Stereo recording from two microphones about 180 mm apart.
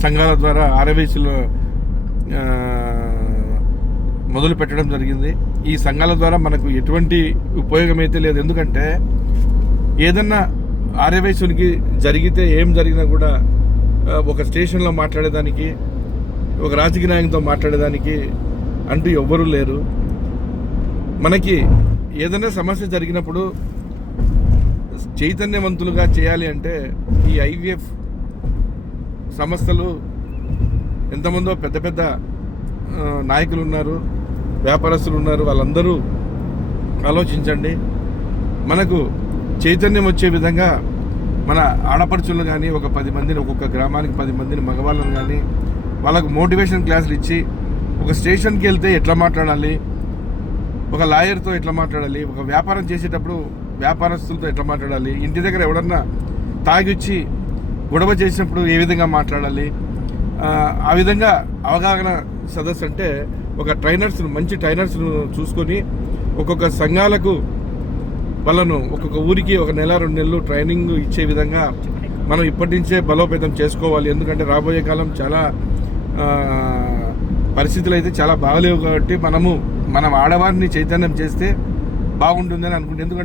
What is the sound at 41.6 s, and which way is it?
A man's voice, 20° right (ahead or behind).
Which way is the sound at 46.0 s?
15° right (ahead or behind).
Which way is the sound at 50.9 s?
15° right (ahead or behind).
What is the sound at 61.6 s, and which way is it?
Speech, 15° right (ahead or behind).